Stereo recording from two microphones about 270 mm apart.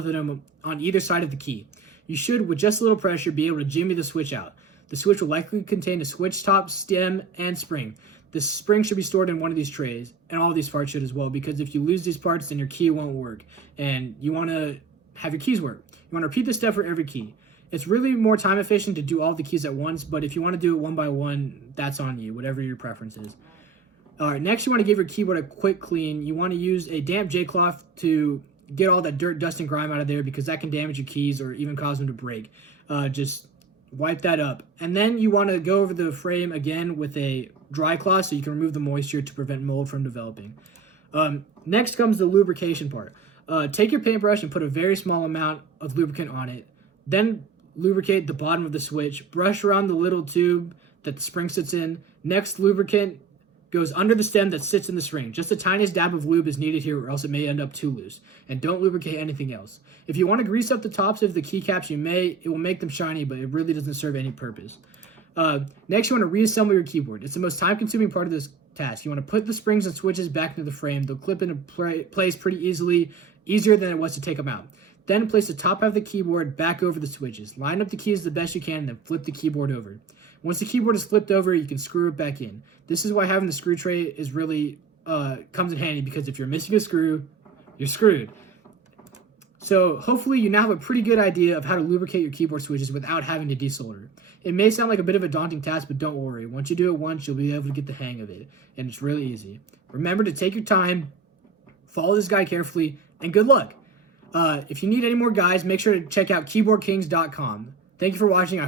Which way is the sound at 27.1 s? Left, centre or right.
Left.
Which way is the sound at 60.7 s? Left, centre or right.
Left.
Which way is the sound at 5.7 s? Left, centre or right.
Left.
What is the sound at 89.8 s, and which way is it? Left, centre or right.
Speech, left.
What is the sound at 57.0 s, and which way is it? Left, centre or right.
Speech, left.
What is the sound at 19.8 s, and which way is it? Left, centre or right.
Speech, left.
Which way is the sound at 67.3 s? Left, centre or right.
Left.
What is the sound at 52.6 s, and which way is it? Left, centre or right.
Speech, centre.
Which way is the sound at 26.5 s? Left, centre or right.
Centre.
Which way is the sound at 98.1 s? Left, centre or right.
Centre.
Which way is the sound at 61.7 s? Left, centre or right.
Left.